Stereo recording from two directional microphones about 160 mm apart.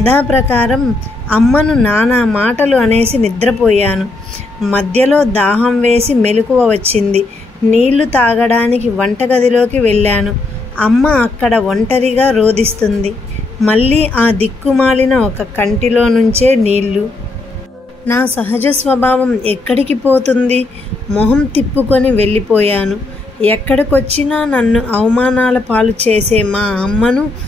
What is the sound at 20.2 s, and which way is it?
A woman's voice, 40° right (ahead or behind).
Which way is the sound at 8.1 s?
10° left (ahead or behind).